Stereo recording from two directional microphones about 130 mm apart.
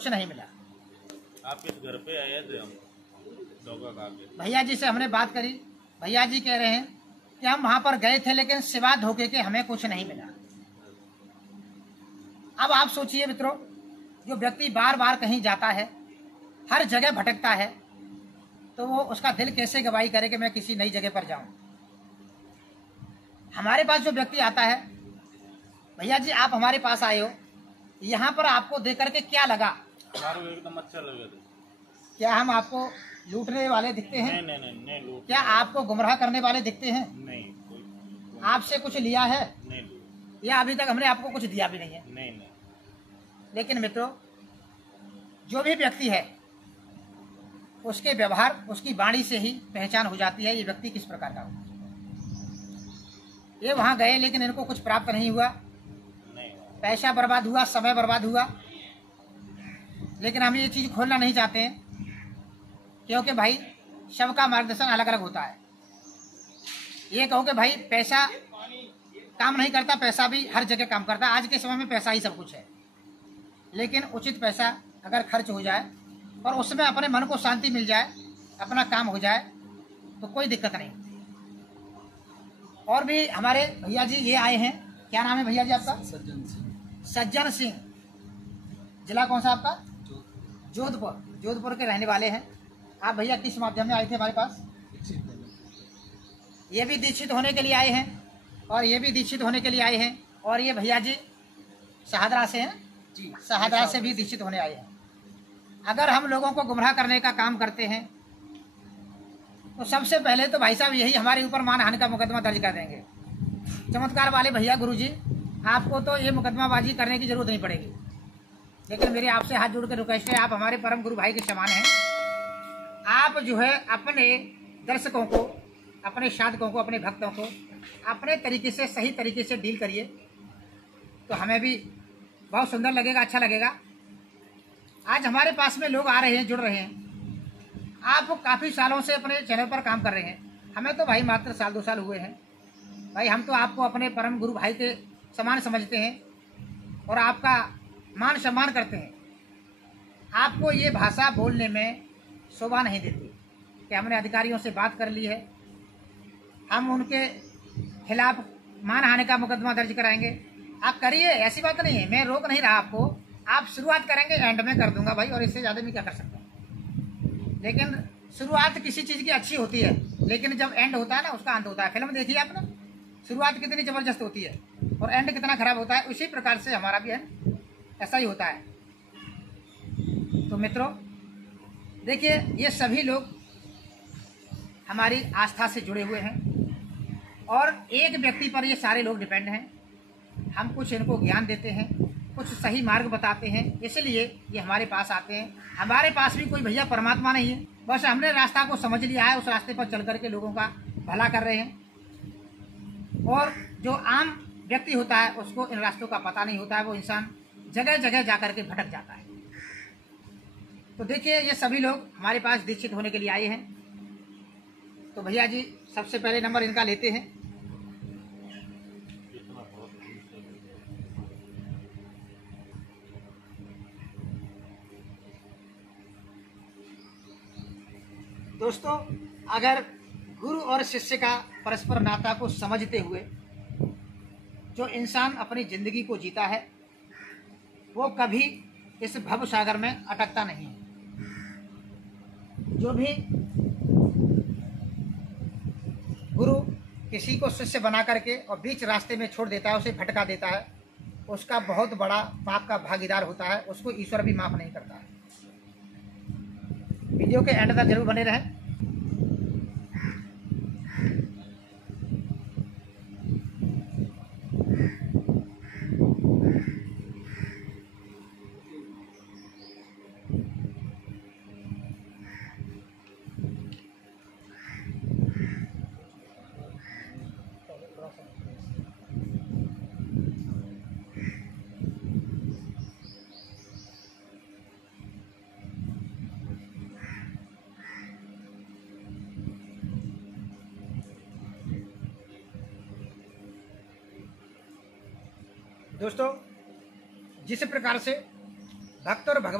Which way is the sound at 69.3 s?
5° left (ahead or behind).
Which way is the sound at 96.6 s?
20° left (ahead or behind).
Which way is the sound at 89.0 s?
15° left (ahead or behind).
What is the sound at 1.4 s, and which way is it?
Speech, 15° right (ahead or behind).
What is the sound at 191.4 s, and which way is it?
A woman's voice, 20° left (ahead or behind).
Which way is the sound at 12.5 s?
10° left (ahead or behind).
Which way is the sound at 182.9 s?
30° left (ahead or behind).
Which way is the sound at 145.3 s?
20° left (ahead or behind).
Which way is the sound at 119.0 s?
10° left (ahead or behind).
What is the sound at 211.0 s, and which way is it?
A woman's voice, 20° left (ahead or behind).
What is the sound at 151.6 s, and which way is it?
A woman's voice, 25° left (ahead or behind).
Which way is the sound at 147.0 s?
25° left (ahead or behind).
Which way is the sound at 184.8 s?
15° left (ahead or behind).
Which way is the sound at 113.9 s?
20° left (ahead or behind).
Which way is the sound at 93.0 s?
20° left (ahead or behind).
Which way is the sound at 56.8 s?
10° left (ahead or behind).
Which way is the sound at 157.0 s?
25° left (ahead or behind).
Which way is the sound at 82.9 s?
10° left (ahead or behind).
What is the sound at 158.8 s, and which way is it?
A woman's voice, 15° left (ahead or behind).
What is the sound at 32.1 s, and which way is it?
Speech, 10° left (ahead or behind).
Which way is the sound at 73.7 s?
5° left (ahead or behind).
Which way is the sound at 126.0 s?
25° left (ahead or behind).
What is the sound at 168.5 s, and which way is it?
A woman's voice, 5° left (ahead or behind).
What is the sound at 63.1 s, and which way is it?
A woman's voice, 10° left (ahead or behind).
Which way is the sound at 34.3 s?
20° right (ahead or behind).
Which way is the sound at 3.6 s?
15° right (ahead or behind).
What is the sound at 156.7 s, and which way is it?
A woman's voice, 15° left (ahead or behind).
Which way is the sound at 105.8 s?
Centre (ahead or behind).